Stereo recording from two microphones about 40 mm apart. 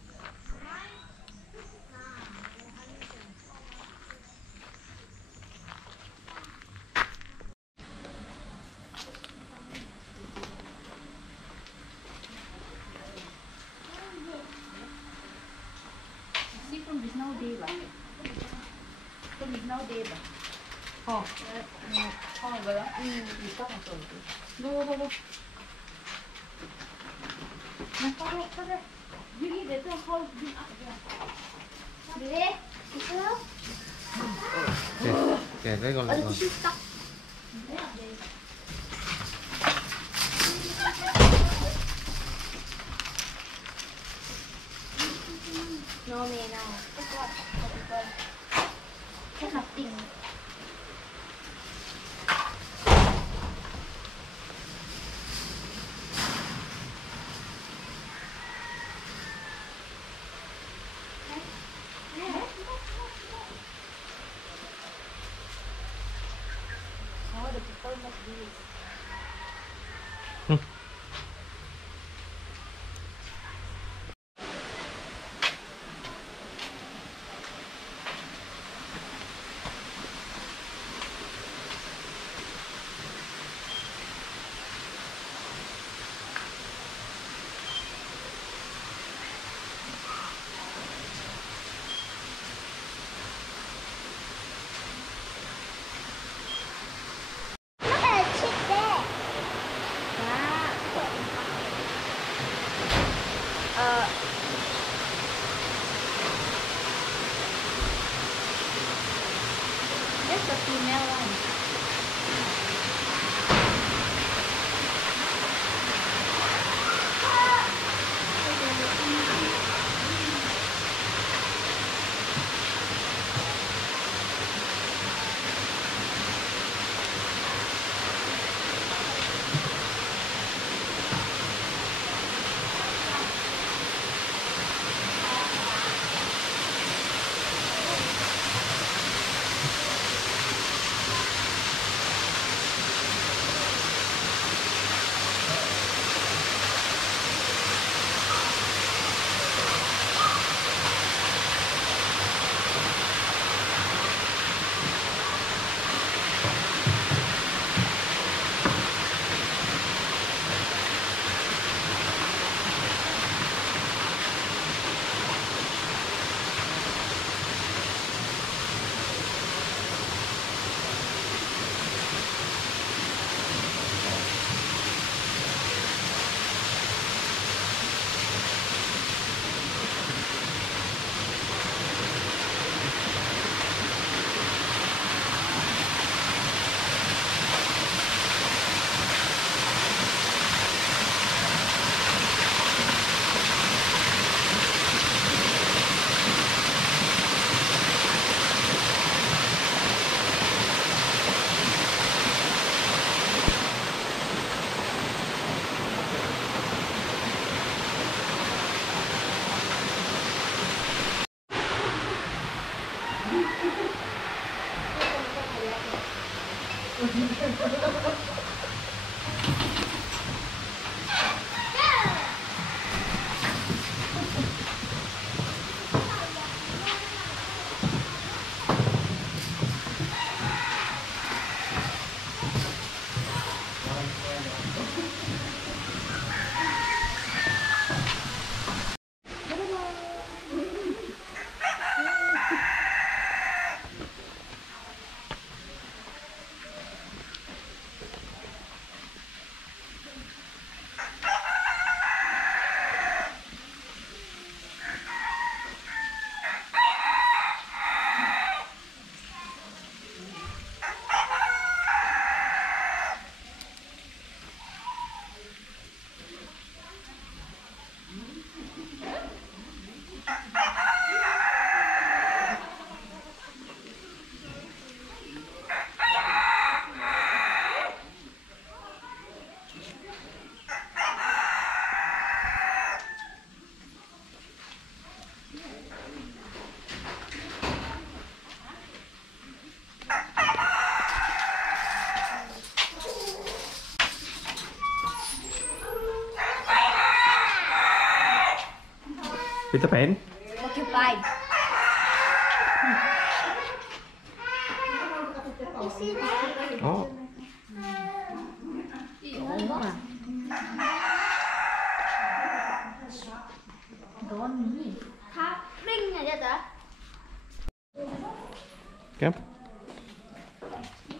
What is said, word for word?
Now day ba? Kung now day ba? Oh, oh, wala. Ito ang soldo. Go, go, go. Naparok ka rin. Bili dito, hold din ako dyan. Bili? Ito? Okay, very good. Alam ko stuck. No, me now. It's what? It's nothing. Oh, the people must do this. Hmm. That's the female one. Peter Pan? Occupied. Oh. Come.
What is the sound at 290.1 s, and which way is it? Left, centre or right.
Chicken, right.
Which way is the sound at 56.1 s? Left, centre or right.
Right.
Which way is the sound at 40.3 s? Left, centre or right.
Centre.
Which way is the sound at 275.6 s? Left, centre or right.
Right.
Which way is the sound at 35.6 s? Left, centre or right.
Right.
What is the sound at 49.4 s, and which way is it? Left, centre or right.
Speech, right.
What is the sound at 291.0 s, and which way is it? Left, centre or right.
Skidding, centre.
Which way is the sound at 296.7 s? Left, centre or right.
Right.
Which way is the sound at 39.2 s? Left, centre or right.
Right.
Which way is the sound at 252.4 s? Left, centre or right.
Right.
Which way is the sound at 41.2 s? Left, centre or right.
Centre.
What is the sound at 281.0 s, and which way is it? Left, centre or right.
Chicken, centre.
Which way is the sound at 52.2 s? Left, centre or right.
Right.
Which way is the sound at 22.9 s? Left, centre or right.
Centre.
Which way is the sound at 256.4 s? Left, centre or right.
Right.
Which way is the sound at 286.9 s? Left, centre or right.
Centre.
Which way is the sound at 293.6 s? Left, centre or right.
Centre.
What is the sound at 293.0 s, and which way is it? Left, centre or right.
Bird, centre.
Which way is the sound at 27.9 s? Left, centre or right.
Centre.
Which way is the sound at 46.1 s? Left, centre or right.
Centre.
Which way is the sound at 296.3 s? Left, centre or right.
Right.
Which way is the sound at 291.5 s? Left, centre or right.
Right.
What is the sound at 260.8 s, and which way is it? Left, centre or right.
Chicken, right.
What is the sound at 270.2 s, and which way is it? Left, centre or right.
Chicken, right.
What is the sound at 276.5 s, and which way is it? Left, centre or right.
Chicken, right.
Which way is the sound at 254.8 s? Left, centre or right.
Centre.